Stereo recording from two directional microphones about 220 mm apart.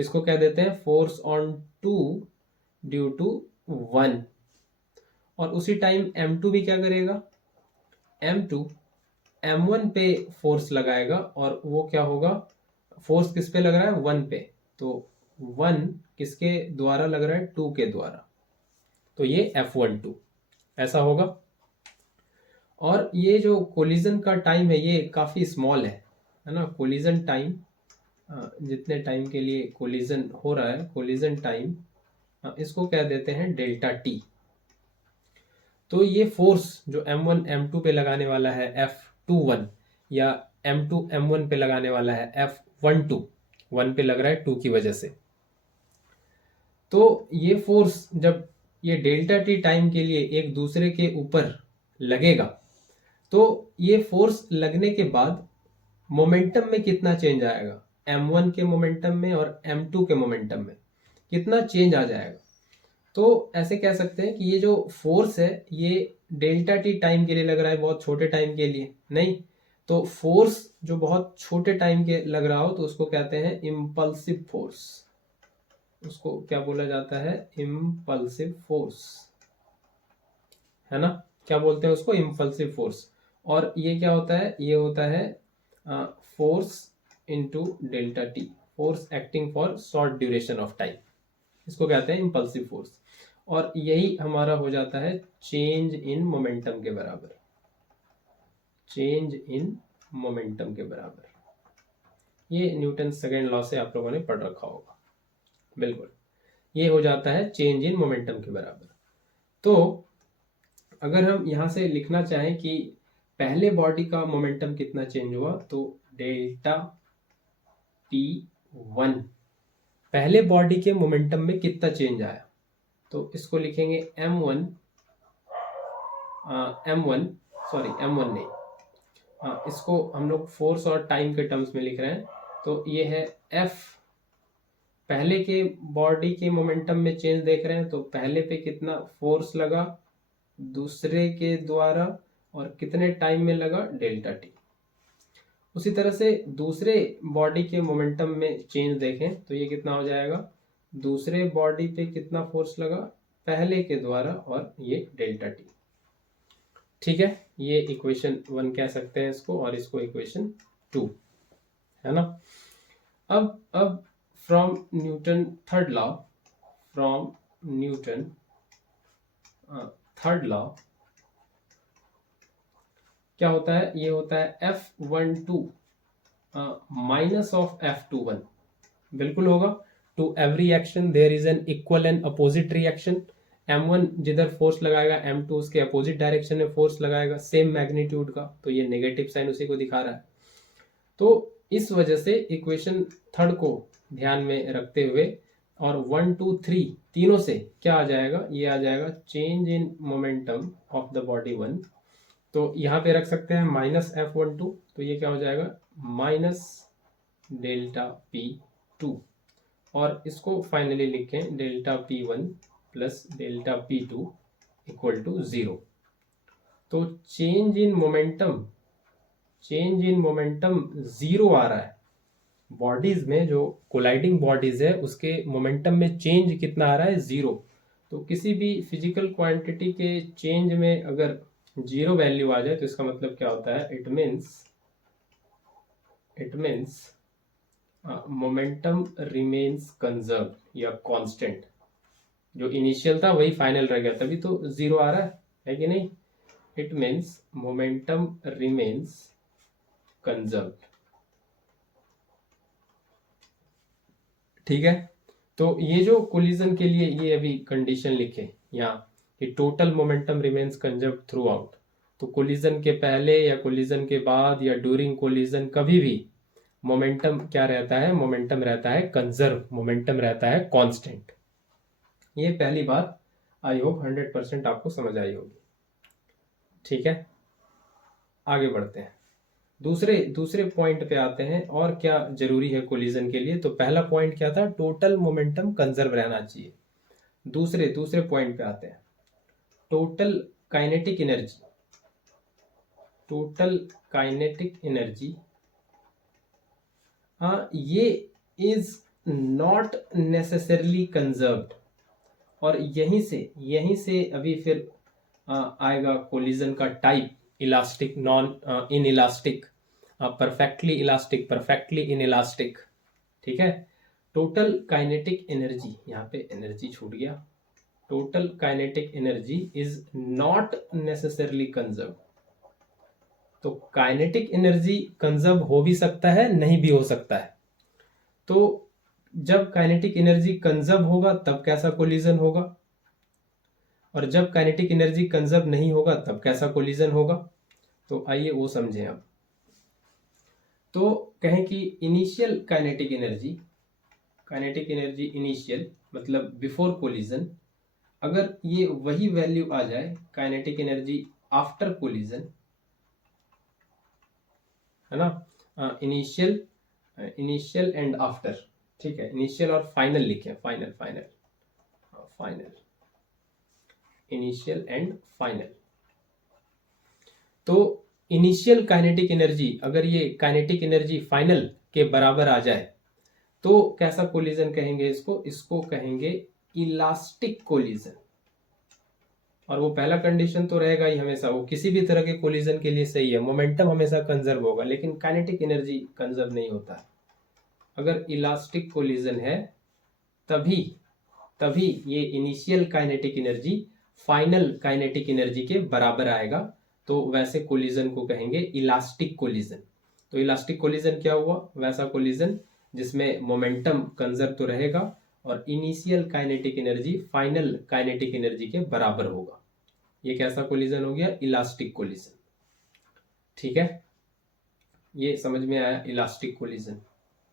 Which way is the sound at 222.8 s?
45° right (ahead or behind).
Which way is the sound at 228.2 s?
50° right (ahead or behind).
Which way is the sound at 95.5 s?
50° right (ahead or behind).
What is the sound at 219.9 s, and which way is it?
Speech, 50° right (ahead or behind).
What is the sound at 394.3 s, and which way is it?
Speech, 50° right (ahead or behind).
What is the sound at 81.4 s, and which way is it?
Speech, 50° right (ahead or behind).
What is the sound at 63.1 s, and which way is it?
Speech, 50° right (ahead or behind).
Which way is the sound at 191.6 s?
50° right (ahead or behind).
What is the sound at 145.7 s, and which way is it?
Speech, 50° right (ahead or behind).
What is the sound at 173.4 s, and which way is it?
Speech, 50° right (ahead or behind).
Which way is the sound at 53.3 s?
50° right (ahead or behind).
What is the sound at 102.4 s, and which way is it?
Speech, 50° right (ahead or behind).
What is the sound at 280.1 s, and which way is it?
Speech, 50° right (ahead or behind).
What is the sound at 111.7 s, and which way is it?
Speech, 50° right (ahead or behind).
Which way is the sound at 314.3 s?
50° right (ahead or behind).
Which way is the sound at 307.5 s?
45° right (ahead or behind).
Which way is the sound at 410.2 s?
50° right (ahead or behind).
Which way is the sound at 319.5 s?
50° right (ahead or behind).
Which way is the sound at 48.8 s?
50° right (ahead or behind).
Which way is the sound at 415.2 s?
50° right (ahead or behind).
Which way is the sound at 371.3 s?
45° right (ahead or behind).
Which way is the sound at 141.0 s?
50° right (ahead or behind).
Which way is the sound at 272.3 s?
50° right (ahead or behind).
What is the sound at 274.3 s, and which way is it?
Speech, 50° right (ahead or behind).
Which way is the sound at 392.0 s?
50° right (ahead or behind).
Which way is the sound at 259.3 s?
50° right (ahead or behind).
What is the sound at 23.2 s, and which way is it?
Speech, 50° right (ahead or behind).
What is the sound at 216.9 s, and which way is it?
Speech, 50° right (ahead or behind).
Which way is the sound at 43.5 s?
45° right (ahead or behind).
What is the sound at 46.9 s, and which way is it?
Speech, 50° right (ahead or behind).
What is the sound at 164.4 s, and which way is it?
Speech, 50° right (ahead or behind).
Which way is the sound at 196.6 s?
50° right (ahead or behind).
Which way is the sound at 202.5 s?
50° right (ahead or behind).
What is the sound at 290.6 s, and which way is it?
Speech, 50° right (ahead or behind).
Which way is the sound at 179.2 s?
50° right (ahead or behind).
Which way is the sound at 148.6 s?
50° right (ahead or behind).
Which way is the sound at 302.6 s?
50° right (ahead or behind).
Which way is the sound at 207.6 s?
50° right (ahead or behind).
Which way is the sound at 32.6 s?
50° right (ahead or behind).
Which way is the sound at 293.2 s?
50° right (ahead or behind).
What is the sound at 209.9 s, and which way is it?
Speech, 50° right (ahead or behind).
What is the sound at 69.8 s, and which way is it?
Speech, 50° right (ahead or behind).